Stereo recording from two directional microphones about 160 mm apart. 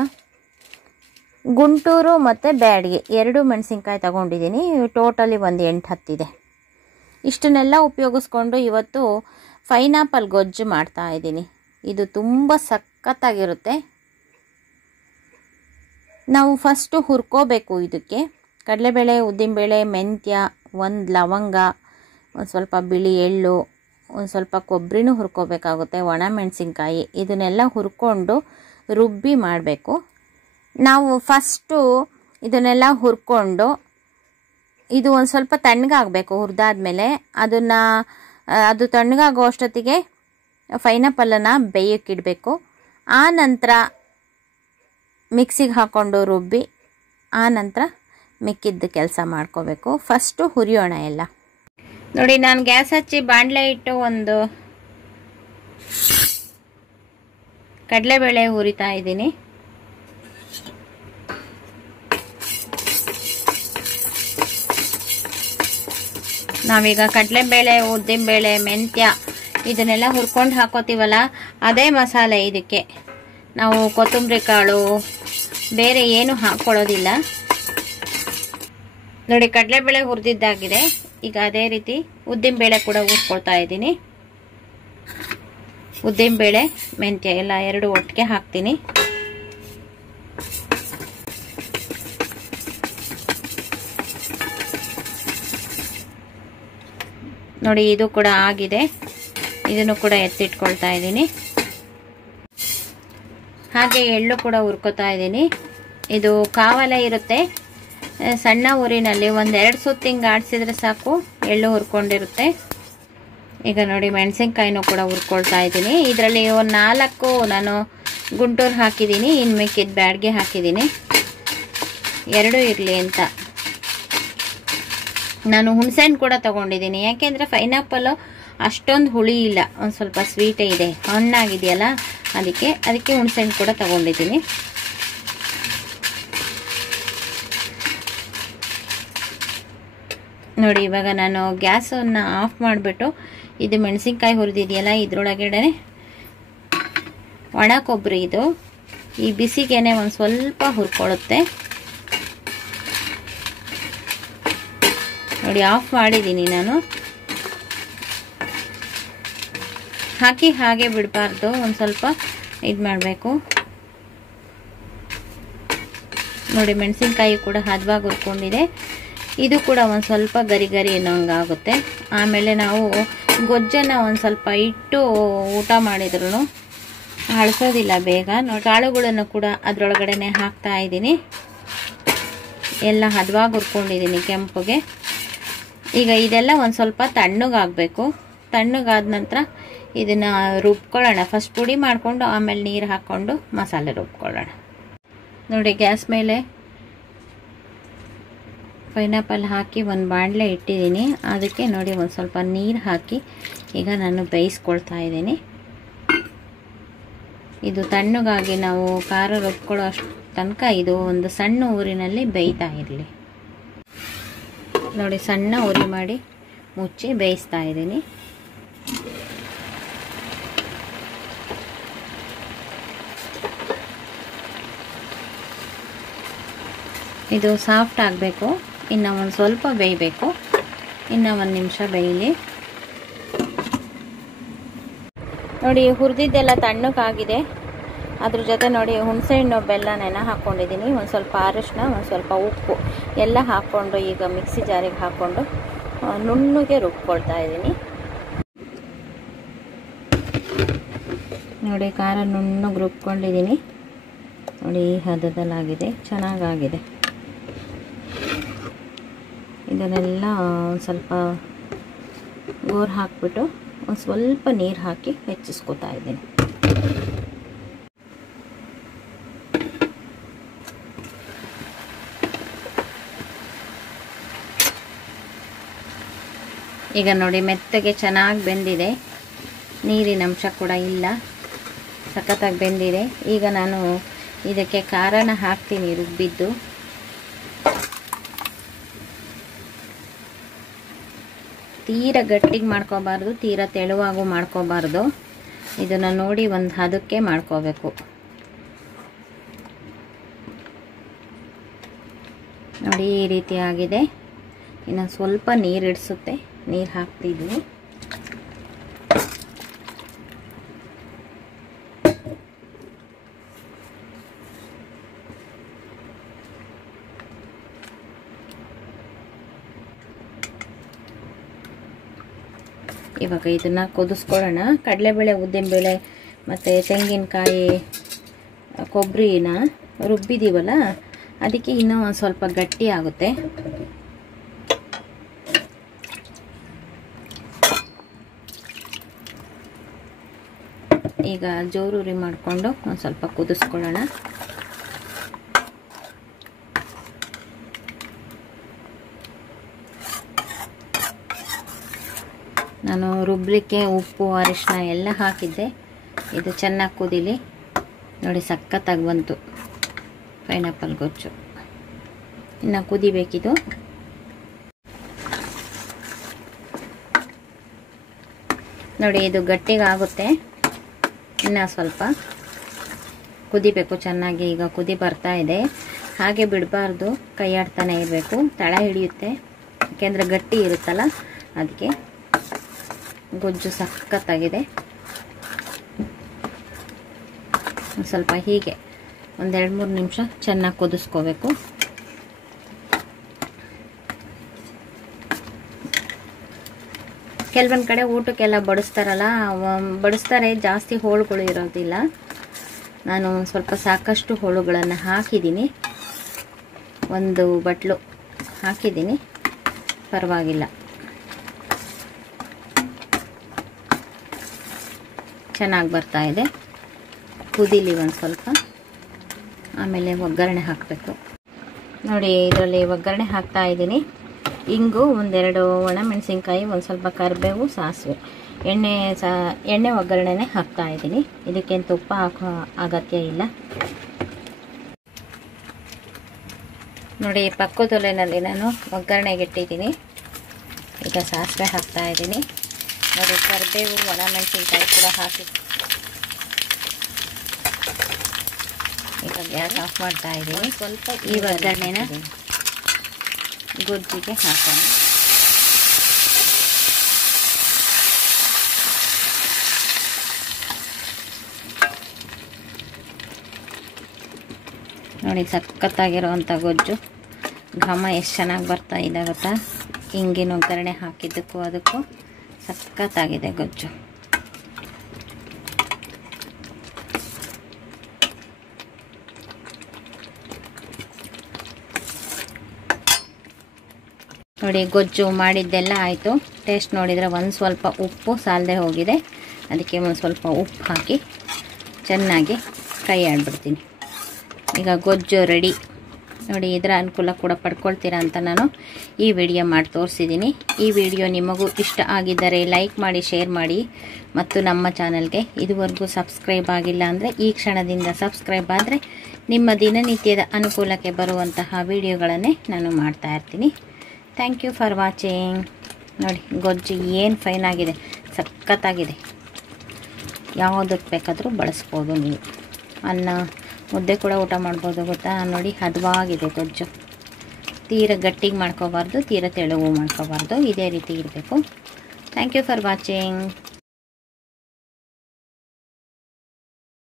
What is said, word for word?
ಗುಂಟೂರು ಮತ್ತು ಬ್ಯಾಡಗಿ ಎರಡು ಮೆಣಸಿನ್ಕಾಯಿ ತಗೊಂಡಿದ್ದೀನಿ. ಟೋಟಲಿ ಒಂದು ಎಂಟು ಹತ್ತಿದೆ. ಇಷ್ಟನ್ನೆಲ್ಲ ಉಪಯೋಗಿಸ್ಕೊಂಡು ಇವತ್ತು ಪೈನಾಪಲ್ ಗೊಜ್ಜು ಮಾಡ್ತಾ ಇದ್ದೀನಿ. ಇದು ತುಂಬ ಸಖತ್ತಾಗಿರುತ್ತೆ. ನಾವು ಫಸ್ಟು ಹುರ್ಕೋಬೇಕು. ಇದಕ್ಕೆ ಕಡಲೆಬೇಳೆ, ಉದ್ದಿನಬೇಳೆ, ಮೆಂತ್ಯ, ಒಂದು ಲವಂಗ, ಒಂದು ಸ್ವಲ್ಪ ಬಿಳಿ ಎಳ್ಳು, ಒಂದು ಸ್ವಲ್ಪ ಕೊಬ್ಬರಿನೂ ಹುರ್ಕೋಬೇಕಾಗುತ್ತೆ, ಒಣ ಮೆಣಸಿನ್ಕಾಯಿ, ಇದನ್ನೆಲ್ಲ ಹುರ್ಕೊಂಡು ರುಬ್ಬಿ ಮಾಡಬೇಕು. ನಾವು ಫಸ್ಟು ಇದನ್ನೆಲ್ಲ ಹುರ್ಕೊಂಡು ಇದು ಒಂದು ಸ್ವಲ್ಪ ತಣ್ಣಗಾಗಬೇಕು. ಹುರಿದಾದ್ಮೇಲೆ ಅದನ್ನು ಅದು ತಣ್ಣಗಾಗೋ ಅಷ್ಟೊತ್ತಿಗೆ ಪೈನಾಪಲನ್ನು ಬೇಯಕ್ಕಿಡಬೇಕು. ಆ ನಂತರ ಮಿಕ್ಸಿಗೆ ಹಾಕ್ಕೊಂಡು ರುಬ್ಬಿ ಆ ನಂತರ ಮಿಕ್ಕಿದ್ದು ಕೆಲಸ ಮಾಡ್ಕೋಬೇಕು. ಫಸ್ಟು ಹುರಿಯೋಣ ಎಲ್ಲ. ನೋಡಿ, ನಾನು ಗ್ಯಾಸ್ ಹಚ್ಚಿ ಬಾಣಲೆ ಇಟ್ಟು ಒಂದು ಕಡಲೆಬೇಳೆ ಹುರಿತಾ ಇದ್ದೀನಿ. ನಾವೀಗ ಕಡಲೆಬೇಳೆ, ಉದ್ದಿನಬೇಳೆ, ಮೆಂತ್ಯ ಇದನ್ನೆಲ್ಲ ಹುರ್ಕೊಂಡು ಹಾಕೋತೀವಲ್ಲ, ಅದೇ ಮಸಾಲೆ ಇದಕ್ಕೆ. ನಾವು ಕೊತ್ತಂಬರಿ ಕಾಳು ಬೇರೆ ಏನು ಹಾಕ್ಕೊಳ್ಳೋದಿಲ್ಲ. ನೋಡಿ, ಕಡಲೆಬೇಳೆ ಹುರಿದಿದ್ದಾಗಿದೆ. ಈಗ ಅದೇ ರೀತಿ ಉದ್ದಿನಬೇಳೆ ಕೂಡ ಹುರ್ಕೊಳ್ತಾ ಇದ್ದೀನಿ. ಉದ್ದಿನಬೇಳೆ, ಮೆಂತ್ಯ ಎಲ್ಲ ಎರಡು ಒಟ್ಟಿಗೆ ಹಾಕ್ತೀನಿ. ನೋಡಿ, ಇದು ಕೂಡ ಆಗಿದೆ. ಇದನ್ನು ಕೂಡ ಎತ್ತಿಟ್ಕೊಳ್ತಾ ಇದ್ದೀನಿ. ಹಾಗೆ ಎಳ್ಳು ಕೂಡ ಹುರ್ಕೋತಾ ಇದ್ದೀನಿ. ಇದು ಕಾವಲೆ ಇರುತ್ತೆ. ಸಣ್ಣ ಊರಿನಲ್ಲಿ ಒಂದೆರಡು ಸುತ್ತು ಹಿಂಗೆ ಆಡಿಸಿದ್ರೆ ಸಾಕು, ಎಳ್ಳು ಹುರ್ಕೊಂಡಿರುತ್ತೆ. ಈಗ ನೋಡಿ, ಮೆಣಸಿನ್ಕಾಯಿನೂ ಕೂಡ ಹುರ್ಕೊಳ್ತಾ ಇದ್ದೀನಿ. ಇದರಲ್ಲಿ ಒಂದು ನಾಲ್ಕು ನಾನು ಗುಂಟೂರು ಹಾಕಿದ್ದೀನಿ, ಇನ್ನು ಮಿಕ್ಕಿದ ಬ್ಯಾಡ್ಗೆ ಹಾಕಿದ್ದೀನಿ. ಎರಡೂ ಇರಲಿ ಅಂತ. ನಾನು ಹುಣಸೆಹಣ್ಣು ಕೂಡ ತಗೊಂಡಿದ್ದೀನಿ. ಯಾಕೆಂದರೆ ಪೈನಾಪಲ್ಲು ಅಷ್ಟೊಂದು ಹುಳಿ ಇಲ್ಲ, ಒಂದು ಸ್ವಲ್ಪ ಸ್ವೀಟೇ ಇದೆ, ಹಣ್ಣಾಗಿದೆಯಲ್ಲ, ಅದಕ್ಕೆ ಅದಕ್ಕೆ ಹುಣಸೆಹಣ್ಣು ಕೂಡ ತಗೊಂಡಿದ್ದೀನಿ. ನೋಡಿ, ಇವಾಗ ನಾನು ಗ್ಯಾಸನ್ನು ಆಫ್ ಮಾಡಿಬಿಟ್ಟು ಇದು ಮೆಣಸಿನ್ಕಾಯಿ ಹುರಿದಿದೆಯಲ್ಲ, ಇದ್ರೊಳಗಡೆ ಒಣ ಕೊಬ್ಬರಿ, ಇದು ಈ ಬಿಸಿಗೆನೆ ಒಂದು ಸ್ವಲ್ಪ ಹುರ್ಕೊಳ್ಳುತ್ತೆ. ನೋಡಿ, ಆಫ್ ಮಾಡಿದ್ದೀನಿ ನಾನು. ಹಾಕಿ ಹಾಗೆ ಬಿಡಬಾರ್ದು, ಒಂದು ಸ್ವಲ್ಪ ಇದು ಮಾಡಬೇಕು. ನೋಡಿ, ಮೆಣಸಿನ್ಕಾಯಿ ಕೂಡ ಹದವಾಗಿ ಹುರ್ಕೊಂಡಿದೆ. ಇದು ಕೂಡ ಒಂದು ಸ್ವಲ್ಪ ಗರಿ ಗರಿ ಅನ್ನೋಂಗಾಗುತ್ತೆ. ಆಮೇಲೆ ನಾವು ಗೊಜ್ಜನ್ನು ಒಂದು ಸ್ವಲ್ಪ ಇಟ್ಟು ಊಟ ಮಾಡಿದ್ರು ಹಳಸೋದಿಲ್ಲ ಬೇಗ. ನೋಡಿ, ಕಾಳುಗಳನ್ನು ಕೂಡ ಅದರೊಳಗಡೆ ಹಾಕ್ತಾ ಇದ್ದೀನಿ. ಎಲ್ಲ ಹದವಾಗಿ ಹುರ್ಕೊಂಡಿದ್ದೀನಿ ಕೆಂಪುಗೆ. ಈಗ ಇದೆಲ್ಲ ಒಂದು ಸ್ವಲ್ಪ ತಣ್ಣಗಾಗಬೇಕು. ತಣ್ಣಗಾದ ನಂತರ ಇದನ್ನು ರುಬ್ಕೊಳ್ಳೋಣ. ಫಸ್ಟ್ ಪುಡಿ ಮಾಡಿಕೊಂಡು ಆಮೇಲೆ ನೀರು ಹಾಕ್ಕೊಂಡು ಮಸಾಲೆ ರುಬ್ಕೊಳ್ಳೋಣ. ನೋಡಿ, ಗ್ಯಾಸ್ ಮೇಲೆ ಪೈನಾಪಲ್ ಹಾಕಿ ಒಂದು ಬಾಣಲೆ ಇಟ್ಟಿದ್ದೀನಿ. ಅದಕ್ಕೆ ನೋಡಿ ಒಂದು ಸ್ವಲ್ಪ ನೀರು ಹಾಕಿ ಈಗ ನಾನು ಬೇಯಿಸ್ಕೊಳ್ತಾ ಇದ್ದೀನಿ. ಇದು ತಣ್ಣಗಾಗಿ ನಾವು ಖಾರ ರುಬ್ಕೊಳ್ಳೋ ಅಷ್ಟು ತನಕ ಇದು ಒಂದು ಸಣ್ಣ ಊರಿನಲ್ಲಿ ಬೇಯ್ತಾ ಇರಲಿ. ನೋಡಿ, ಸಣ್ಣ ಉರಿ ಮಾಡಿ ಮುಚ್ಚಿ ಬೇಯಿಸ್ತಾ ಇದ್ದೀನಿ. ಇದು ಸಾಫ್ಟ್ ಆಗಬೇಕು. ಇನ್ನು ಒಂದು ಸ್ವಲ್ಪ ಬೇಯಬೇಕು. ಇನ್ನು ಒಂದು ನಿಮಿಷ ಬೇಯಲಿ. ನೋಡಿ, ಹುರಿದಿದ್ದೆಲ್ಲ ತಣ್ಣಗಾಗಿದೆ. ಅದ್ರ ಜೊತೆ ನೋಡಿ ಹುಣಸೆಹಣ್ಣು ಬೆಲ್ಲ ನೆನೆ ಹಾಕ್ಕೊಂಡಿದ್ದೀನಿ. ಒಂದು ಸ್ವಲ್ಪ ಅರಿಶಿನ, ಒಂದು ಸ್ವಲ್ಪ ಉಪ್ಪು ಎಲ್ಲ ಹಾಕ್ಕೊಂಡು ಈಗ ಮಿಕ್ಸಿ ಜಾರಿಗೆ ಹಾಕ್ಕೊಂಡು ನುಣ್ಣಗೆ ರುಬ್ಕೊಳ್ತಾ ಇದ್ದೀನಿ. ನೋಡಿ, ಖಾರ ನುಣ್ಣಗೆ ರುಬ್ಕೊಂಡಿದ್ದೀನಿ. ನೋಡಿ, ಈ ಹದದಲ್ಲಾಗಿದೆ, ಚೆನ್ನಾಗಾಗಿದೆ. ಇದನ್ನೆಲ್ಲ ಒಂದು ಸ್ವಲ್ಪ ಗೋರು ಹಾಕಿಬಿಟ್ಟು ಒಂದು ಸ್ವಲ್ಪ ನೀರು ಹಾಕಿ ಹೆಚ್ಚಿಸ್ಕೊತಾ ಇದ್ದೀನಿ. ಈಗ ನೋಡಿ ಮೆತ್ತಗೆ ಚೆನ್ನಾಗಿ ಬೆಂದಿದೆ, ನೀರಿನ ಅಂಶ ಕೂಡ ಇಲ್ಲ, ಸಖತ್ತಾಗಿ ಬೆಂದಿದೆ. ಈಗ ನಾನು ಇದಕ್ಕೆ ಖಾರನ ಹಾಕ್ತೀನಿ ರುಬ್ಬಿದ್ದು. ತೀರಾ ಗಟ್ಟಿಗೆ ಮಾಡ್ಕೋಬಾರ್ದು, ತೀರಾ ತೆಳುವಾಗೂ ಮಾಡ್ಕೋಬಾರ್ದು. ಇದನ್ನು ನೋಡಿ ಒಂದು ಹದಕ್ಕೆ ಮಾಡ್ಕೋಬೇಕು. ನೋಡಿ ಈ ರೀತಿ ಆಗಿದೆ. ಇನ್ನು ಸ್ವಲ್ಪ ನೀರು ಇಡಿಸುತ್ತೆ, ನೀರು ಹಾಕ್ತಿದ್ವಿ. ಇವಾಗ ಇದನ್ನು ಕುದಿಸ್ಕೊಳ್ಳೋಣ. ಕಡಲೆಬೇಳೆ, ಉದ್ದಿನಬೇಳೆ ಮತ್ತು ತೆಂಗಿನಕಾಯಿ, ಕೊಬ್ಬರಿನ ರುಬ್ಬಿದ್ದೀವಲ್ಲ, ಅದಕ್ಕೆ ಇನ್ನೂ ಒಂದು ಸ್ವಲ್ಪ ಗಟ್ಟಿ ಆಗುತ್ತೆ. ಈಗ ಜೋರೂರಿ ಮಾಡಿಕೊಂಡು ಒಂದು ಸ್ವಲ್ಪ ಕುದಿಸ್ಕೊಳ್ಳೋಣ. ನಾನು ರುಬ್ಲಿಕ್ಕೆ ಉಪ್ಪು, ಅರಿಶಿನ ಎಲ್ಲ ಹಾಕಿದ್ದೆ. ಇದು ಚೆನ್ನಾಗಿ ಕುದೀಲಿ. ನೋಡಿ ಸಖತ್ತಾಗಿ ಬಂತು ಪೈನಾಪಲ್ ಗೊಜ್ಜು. ಇನ್ನು ಕುದಿಬೇಕಿದು. ನೋಡಿ ಇದು ಗಟ್ಟಿಗಾಗುತ್ತೆ, ಇನ್ನು ಸ್ವಲ್ಪ ಕುದಿಬೇಕು ಚೆನ್ನಾಗಿ. ಈಗ ಕುದಿ ಬರ್ತಾ ಇದೆ. ಹಾಗೆ ಬಿಡಬಾರ್ದು, ಕೈ ಆಡ್ತಾನೆ ಇರಬೇಕು, ತಳ ಹಿಡಿಯುತ್ತೆ. ಯಾಕೆಂದರೆ ಗಟ್ಟಿ ಇರುತ್ತಲ್ಲ, ಅದಕ್ಕೆ. ಗೊಜ್ಜು ಸಖತ್ತಾಗಿದೆ. ಸ್ವಲ್ಪ ಹೀಗೆ ಒಂದೆರಡು ಮೂರು ನಿಮಿಷ ಚೆನ್ನಾಗಿ ಕುದಿಸ್ಕೋಬೇಕು. ಕೆಲವೊಂದು ಕಡೆ ಊಟಕ್ಕೆಲ್ಲ ಬಡಿಸ್ತಾರಲ್ಲ, ಬಡಿಸ್ತಾರೆ, ಜಾಸ್ತಿ ಹೋಳುಗಳು ಇರೋದಿಲ್ಲ. ನಾನು ಸ್ವಲ್ಪ ಸಾಕಷ್ಟು ಹೋಳುಗಳನ್ನು ಹಾಕಿದ್ದೀನಿ, ಒಂದು ಬಟ್ಲು ಹಾಕಿದ್ದೀನಿ, ಪರವಾಗಿಲ್ಲ. ಚೆನ್ನಾಗಿ ಬರ್ತಾ ಇದೆ. ಕುದೀಲಿ ಒಂದು ಸ್ವಲ್ಪ, ಆಮೇಲೆ ಒಗ್ಗರಣೆ ಹಾಕಬೇಕು. ನೋಡಿ ಇದರಲ್ಲಿ ಒಗ್ಗರಣೆ ಹಾಕ್ತಾ ಇದ್ದೀನಿ. ಇಂಗು, ಒಂದೆರಡು ಒಣಮೆಣಸಿನ್ಕಾಯಿ, ಒಂದು ಸ್ವಲ್ಪ ಕರಿಬೇವು, ಸಾಸಿವೆ, ಎಣ್ಣೆ ಸಾ ಎಣ್ಣೆ ಒಗ್ಗರಣೆನೇ ಹಾಕ್ತಾ ಇದ್ದೀನಿ. ಇದಕ್ಕೇನು ತುಪ್ಪ ಹಾಕೋ ಅಗತ್ಯ ಇಲ್ಲ. ನೋಡಿ ಪಕ್ಕದೊಲೆಯಲ್ಲಿ ನಾನು ಒಗ್ಗರಣೆಗೆ ಇಟ್ಟಿದ್ದೀನಿ. ಈಗ ಸಾಸಿವೆ ಹಾಕ್ತಾ ಇದ್ದೀನಿ. ನೋಡಿ ಕರಿಬೇವು, ಒಣಮೆಣಸಿನ್ಕಾಯಿ ಕೂಡ ಹಾಕಿ ಈಗ ಗ್ಯಾಸ್ ಆಫ್ ಮಾಡ್ತಾ ಇದ್ದೀನಿ. ಸ್ವಲ್ಪ ಈ ಒಗ್ಗರಣೆನ ಗೊಜ್ಜಿಗೆ ಹಾಕೋಣ. ನೋಡಿ ಸಖತ್ತಾಗಿರೋವಂಥ ಗೊಜ್ಜು. ಘಮ ಎಷ್ಟು ಚೆನ್ನಾಗಿ ಬರ್ತಾ ಇದೆ ಗೊತ್ತಾ, ಹಿಂಗಿನ ಒಗ್ಗರಣೆ ಹಾಕಿದ್ದಕ್ಕೂ ಅದಕ್ಕೂ ಸಖತ್ತಾಗಿದೆ ಗೊಜ್ಜು. ನೋಡಿ ಗೊಜ್ಜು ಮಾಡಿದ್ದೆಲ್ಲ ಆಯಿತು. ಟೇಸ್ಟ್ ನೋಡಿದರೆ ಒಂದು ಸ್ವಲ್ಪ ಉಪ್ಪು ಸಾಲದೆ ಹೋಗಿದೆ. ಅದಕ್ಕೆ ಒಂದು ಸ್ವಲ್ಪ ಉಪ್ಪು ಹಾಕಿ ಚೆನ್ನಾಗಿ ಕೈ ಆಡ್ಬಿಡ್ತೀನಿ. ಈಗ ಗೊಜ್ಜು ರೆಡಿ. ನೋಡಿ ಇದರ ಅನುಕೂಲ ಕೂಡ ಪಡ್ಕೊಳ್ತೀರಾ ಅಂತ ನಾನು ಈ ವಿಡಿಯೋ ಮಾಡಿ ತೋರಿಸಿದ್ದೀನಿ. ಈ ವಿಡಿಯೋ ನಿಮಗೂ ಇಷ್ಟ ಆಗಿದ್ದರೆ ಲೈಕ್ ಮಾಡಿ, ಶೇರ್ ಮಾಡಿ, ಮತ್ತು ನಮ್ಮ ಚಾನಲ್ಗೆ ಇದುವರೆಗೂ ಸಬ್ಸ್ಕ್ರೈಬ್ ಆಗಿಲ್ಲ ಅಂದರೆ ಈ ಕ್ಷಣದಿಂದ ಸಬ್ಸ್ಕ್ರೈಬ್ ಆದರೆ ನಿಮ್ಮ ದಿನನಿತ್ಯದ ಅನುಕೂಲಕ್ಕೆ ಬರುವಂತಹ ವಿಡಿಯೋಗಳನ್ನೇ ನಾನು ಮಾಡ್ತಾ ಇರ್ತೀನಿ. Thank you for watching. ನೋಡಿ ಗೊಜ್ಜು ಏನು ಫೈನ್ ಆಗಿದೆ, ಸಖತ್ತಾಗಿದೆ. ಯಾವುದಕ್ಕೆ ಬೇಕಾದರೂ ಬಳಸ್ಬೋದು ನೀವು. ಅನ್ನ ಮುದ್ದೆ ಕೂಡ ಊಟ ಮಾಡ್ಬೋದು ಗೊತ್ತಾ. ನೋಡಿ ಹದವಾಗಿದೆ ಗೊಜ್ಜು. ತೀರ ಗಟ್ಟಿಗೆ ಮಾಡ್ಕೋಬಾರ್ದು, ತೀರ ತೆಳುವು ಮಾಡ್ಕೋಬಾರ್ದು, ಇದೇ ರೀತಿ ಇರಬೇಕು. Thank you for watching.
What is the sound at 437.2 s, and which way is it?
Speech, 10° left (ahead or behind).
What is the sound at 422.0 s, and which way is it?
Speech, centre (ahead or behind).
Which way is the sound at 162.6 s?
5° right (ahead or behind).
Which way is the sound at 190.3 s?
10° right (ahead or behind).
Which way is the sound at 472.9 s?
5° left (ahead or behind).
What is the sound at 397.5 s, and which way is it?
Speech, 15° right (ahead or behind).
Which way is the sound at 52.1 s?
Centre (ahead or behind).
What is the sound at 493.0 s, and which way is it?
Speech, centre (ahead or behind).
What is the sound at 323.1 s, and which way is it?
Speech, 10° left (ahead or behind).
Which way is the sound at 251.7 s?
Centre (ahead or behind).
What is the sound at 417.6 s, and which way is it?
Speech, 20° right (ahead or behind).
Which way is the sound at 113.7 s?
5° right (ahead or behind).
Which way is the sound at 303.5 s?
10° right (ahead or behind).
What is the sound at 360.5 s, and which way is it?
Speech, centre (ahead or behind).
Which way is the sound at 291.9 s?
5° left (ahead or behind).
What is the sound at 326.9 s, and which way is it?
A woman's voice, 20° left (ahead or behind).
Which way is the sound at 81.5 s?
55° right (ahead or behind).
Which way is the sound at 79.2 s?
5° left (ahead or behind).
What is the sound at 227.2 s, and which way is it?
Speech, 20° right (ahead or behind).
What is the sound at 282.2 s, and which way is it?
Speech, centre (ahead or behind).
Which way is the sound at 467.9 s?
5° left (ahead or behind).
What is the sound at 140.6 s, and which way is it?
A woman's voice, 5° left (ahead or behind).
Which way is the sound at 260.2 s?
5° left (ahead or behind).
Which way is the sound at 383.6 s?
15° right (ahead or behind).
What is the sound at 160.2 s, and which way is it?
A woman's voice, centre (ahead or behind).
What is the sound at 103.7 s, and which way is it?
A woman's voice, 5° right (ahead or behind).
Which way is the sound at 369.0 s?
15° right (ahead or behind).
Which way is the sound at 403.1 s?
15° right (ahead or behind).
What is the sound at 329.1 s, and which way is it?
A woman's voice, 20° left (ahead or behind).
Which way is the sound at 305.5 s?
Centre (ahead or behind).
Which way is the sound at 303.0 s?
15° right (ahead or behind).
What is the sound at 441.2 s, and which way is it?
Speech, 15° left (ahead or behind).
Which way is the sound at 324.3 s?
25° left (ahead or behind).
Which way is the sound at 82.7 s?
5° right (ahead or behind).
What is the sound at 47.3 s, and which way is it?
Speech, 20° right (ahead or behind).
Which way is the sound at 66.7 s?
Centre (ahead or behind).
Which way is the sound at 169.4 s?
5° right (ahead or behind).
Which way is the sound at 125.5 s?
10° right (ahead or behind).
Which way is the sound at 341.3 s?
Centre (ahead or behind).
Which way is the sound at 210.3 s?
Centre (ahead or behind).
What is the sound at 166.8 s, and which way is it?
Speech, 5° right (ahead or behind).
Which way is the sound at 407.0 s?
10° right (ahead or behind).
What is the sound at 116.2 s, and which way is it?
A woman's voice, centre (ahead or behind).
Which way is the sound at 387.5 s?
20° right (ahead or behind).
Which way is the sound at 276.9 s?
5° right (ahead or behind).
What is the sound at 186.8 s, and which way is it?
A woman's voice, centre (ahead or behind).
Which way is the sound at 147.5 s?
Centre (ahead or behind).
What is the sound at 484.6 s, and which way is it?
Speech, centre (ahead or behind).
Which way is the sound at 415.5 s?
15° right (ahead or behind).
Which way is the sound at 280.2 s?
10° right (ahead or behind).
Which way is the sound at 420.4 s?
Centre (ahead or behind).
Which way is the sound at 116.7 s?
Centre (ahead or behind).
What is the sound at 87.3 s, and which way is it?
A woman's voice, centre (ahead or behind).